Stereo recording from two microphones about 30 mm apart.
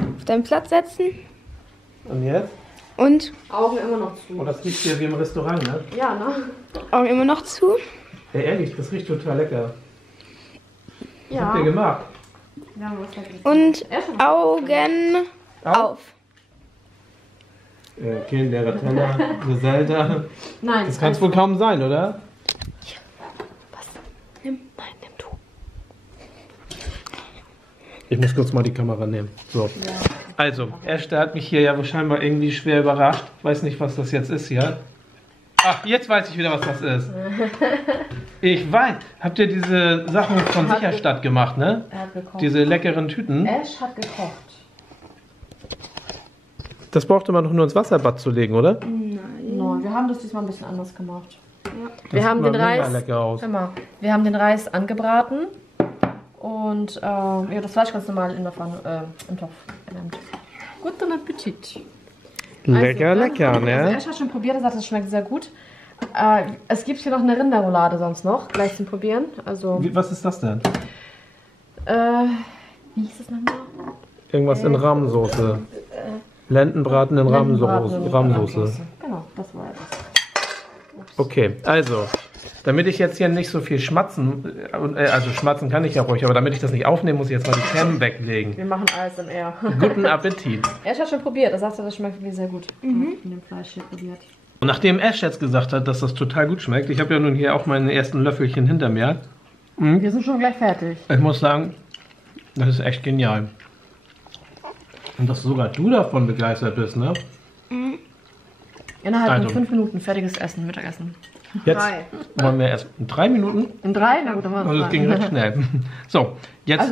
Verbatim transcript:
auf deinen Platz setzen. Und jetzt? Und? Augen immer noch zu. Oh, das riecht hier wie im Restaurant, ne? Ja, ne? Augen immer noch zu. Hey, ehrlich, das riecht total lecker. Was ja. habt ihr gemacht? Ja, was und Augen auf. auf. Äh, okay, leerer Teller, Gesellter. Nein. Das kann es wohl kaum sein, oder? Ja. Was? Nimm, nein, nimm du. Ich muss kurz mal die Kamera nehmen. So. Ja. Also, Esther hat mich hier ja scheinbar irgendwie schwer überrascht. Ich weiß nicht, was das jetzt ist hier. Ach, jetzt weiß ich wieder, was das ist. Ich weiß. Habt ihr diese Sachen von Sicherstadt gemacht, ne? Er hat gekocht. Diese leckeren Tüten. Ash hat gekocht. Das brauchte man doch nur ins Wasserbad zu legen, oder? Nein. Nein, wir haben das diesmal ein bisschen anders gemacht. Ja. Wir haben den Reis. Lecker aus. Immer. Wir haben den Reis angebraten. Und äh, ja, das Fleisch ganz normal in der Pfanne, äh, im Topf. Guten Appetit. Lecker, also, lecker, ne? Also Ash hat schon probiert, er sagt, es schmeckt sehr gut. Äh, es gibt hier noch eine Rinderroulade sonst noch, gleich zum Probieren. Also, wie, was ist das denn? Äh, wie hieß das nochmal? Irgendwas äh, in Rahmsoße. Äh, Lendenbraten in Rahmsoße. Rahmsoße. Genau, das war das. Ups. Okay, also, damit ich jetzt hier nicht so viel schmatzen, äh, also schmatzen kann ich ja ruhig, aber damit ich das nicht aufnehme, muss ich jetzt mal die Cam weglegen. Wir machen A S M R. Guten Appetit. Ash hat schon probiert, er sagte, das schmeckt wirklich sehr gut. Mhm. In dem Fleisch hier probiert. Und nachdem Ash jetzt gesagt hat, dass das total gut schmeckt, ich habe ja nun hier auch meine ersten Löffelchen hinter mir. Mhm. Wir sind schon gleich fertig. Ich muss sagen, das ist echt genial. Und dass sogar du davon begeistert bist, ne? Mhm. Innerhalb also. von fünf Minuten fertiges Essen, Mittagessen. Jetzt drei. wollen wir erst in drei Minuten. In drei? Na gut, dann machen wir es. Also das ging recht schnell. So, jetzt. Also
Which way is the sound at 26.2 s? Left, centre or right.
Centre.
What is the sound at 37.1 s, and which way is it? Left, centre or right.
A woman's voice, left.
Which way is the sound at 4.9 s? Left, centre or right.
Centre.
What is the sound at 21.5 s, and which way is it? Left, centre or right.
Speech, right.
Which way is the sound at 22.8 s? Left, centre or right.
Centre.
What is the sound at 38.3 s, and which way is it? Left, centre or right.
Speech, centre.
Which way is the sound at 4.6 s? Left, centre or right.
Left.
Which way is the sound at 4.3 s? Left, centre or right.
Centre.